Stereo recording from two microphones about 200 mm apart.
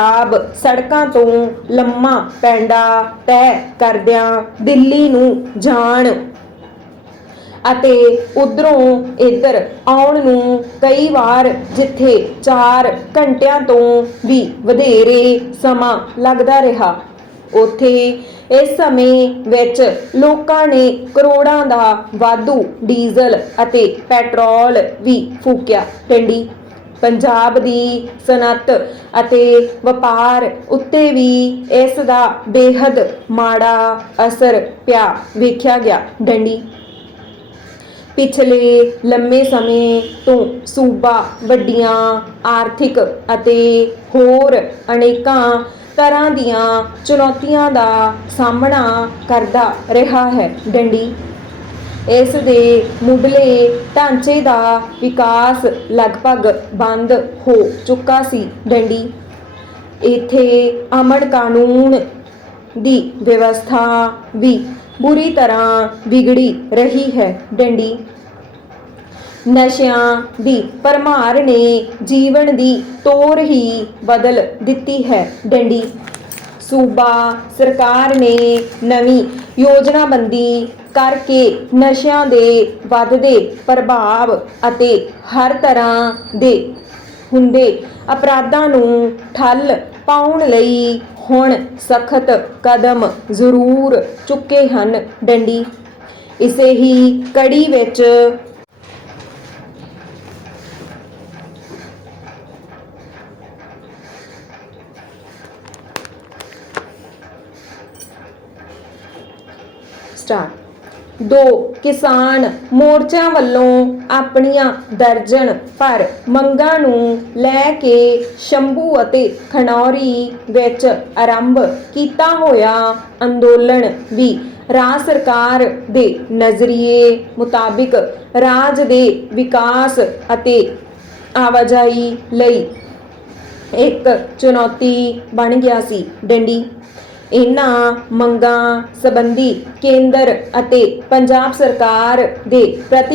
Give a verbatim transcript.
ਪੰਜਾਬ ਸੜਕਾਂ ਤੋਂ ਲੰਮਾ ਪੈਂਡਾ ਤੈਅ ਕਰਦਿਆਂ ਦਿੱਲੀ ਨੂੰ ਜਾਣ ਅਤੇ ਉਧਰੋਂ ਇੱਧਰ ਆਉਣ ਨੂੰ ਕਈ ਵਾਰ ਜਿੱਥੇ ਚਾਰ ਘੰਟਿਆਂ ਤੋਂ ਵੀ ਵਧੇਰੇ ਸਮਾਂ ਲੱਗਦਾ ਰਿਹਾ, ਉੱਥੇ ਇਸ ਸਮੇਂ ਵਿੱਚ ਲੋਕਾਂ ਨੇ ਕਰੋੜਾਂ ਦਾ ਵਾਧੂ ਡੀਜ਼ਲ ਅਤੇ ਪੈਟਰੋਲ ਵੀ ਫੂਕਿਆ। ਪਿੰਡੀ ਪੰਜਾਬ ਦੀ ਸਨਅਤ ਅਤੇ ਵਪਾਰ ਉੱਤੇ ਵੀ ਇਸ ਦਾ ਬੇਹੱਦ ਮਾੜਾ ਅਸਰ ਪਿਆ ਵੇਖਿਆ ਗਿਆ। ਡੰਡੀ ਪਿਛਲੇ ਲੰਮੇ ਸਮੇਂ ਤੋਂ ਸੂਬਾ ਵੱਡੀਆਂ ਆਰਥਿਕ ਅਤੇ ਹੋਰ ਅਨੇਕਾਂ ਤਰ੍ਹਾਂ ਦੀਆਂ ਚੁਣੌਤੀਆਂ ਦਾ ਸਾਹਮਣਾ ਕਰਦਾ ਰਿਹਾ ਹੈ। ਡੰਡੀ ਇਸ ਦੇ ਮੁੱਢਲੇ ਢਾਂਚੇ ਦਾ ਵਿਕਾਸ ਲਗਭਗ ਬੰਦ ਹੋ ਚੁੱਕਾ ਸੀ। ਡੰਡੀ ਇੱਥੇ ਅਮਨ ਕਾਨੂੰਨ ਦੀ ਵਿਵਸਥਾ ਵੀ ਬੁਰੀ ਤਰ੍ਹਾਂ ਵਿਗੜੀ ਰਹੀ ਹੈ। ਡੰਡੀ ਨਸ਼ਿਆਂ ਦੀ ਭਰਮਾਰ ਨੇ ਜੀਵਨ ਦੀ ਤੋਰ ਹੀ ਬਦਲ ਦਿੱਤੀ ਹੈ। ਡੰਡੀ ਸੂਬਾ ਸਰਕਾਰ ਨੇ ਨਵੀਂ ਯੋਜਨਾਬੰਦੀ ਕਰਕੇ ਨਸ਼ਿਆਂ ਦੇ ਵੱਧਦੇ ਪ੍ਰਭਾਵ ਅਤੇ ਹਰ ਤਰ੍ਹਾਂ ਦੇ ਹੁੰਦੇ ਅਪਰਾਧਾਂ ਨੂੰ ਠੱਲ ਪਾਉਣ ਲਈ ਹੁਣ ਸਖਤ ਕਦਮ ਜ਼ਰੂਰ ਚੁੱਕੇ ਹਨ। ਡੰਡੀ ਇਸੇ ਹੀ ਕੜੀ ਵਿੱਚ ਸਟਾਰਟ ਦੋ ਕਿਸਾਨ ਮੋਰਚਿਆਂ ਵੱਲੋਂ ਆਪਣੀਆਂ ਦਰਜਨ ਭਰ ਮੰਗਾਂ ਨੂੰ ਲੈ ਕੇ ਸ਼ੰਭੂ ਅਤੇ ਖਨੌਰੀ ਵਿੱਚ ਆਰੰਭ ਕੀਤਾ ਹੋਇਆ ਅੰਦੋਲਨ ਵੀ ਰਾਜ ਸਰਕਾਰ ਦੇ ਨਜ਼ਰੀਏ ਮੁਤਾਬਿਕ ਰਾਜ ਦੇ ਵਿਕਾਸ ਅਤੇ ਆਵਾਜਾਈ ਲਈ ਇੱਕ ਚੁਣੌਤੀ ਬਣ ਗਿਆ ਸੀ। ਡੰਡੀ ਇਹਨਾਂ ਮੰਗਾਂ ਸੰਬੰਧੀ ਕੇਂਦਰ ਅਤੇ ਪੰਜਾਬ ਸਰਕਾਰ ਦੇ ਪ੍ਰਤੀ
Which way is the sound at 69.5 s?
20° left (ahead or behind).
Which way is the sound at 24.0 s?
25° left (ahead or behind).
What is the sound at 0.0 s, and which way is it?
A woman's voice, 25° left (ahead or behind).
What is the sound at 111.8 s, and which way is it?
A woman's voice, 20° left (ahead or behind).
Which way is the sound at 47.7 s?
25° left (ahead or behind).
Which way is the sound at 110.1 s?
20° left (ahead or behind).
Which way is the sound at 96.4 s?
20° left (ahead or behind).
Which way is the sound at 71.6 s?
20° left (ahead or behind).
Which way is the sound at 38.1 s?
25° left (ahead or behind).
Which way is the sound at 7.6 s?
20° left (ahead or behind).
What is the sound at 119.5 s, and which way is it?
A woman's voice, 20° left (ahead or behind).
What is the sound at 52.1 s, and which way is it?
A woman's voice, 20° left (ahead or behind).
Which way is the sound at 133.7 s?
25° left (ahead or behind).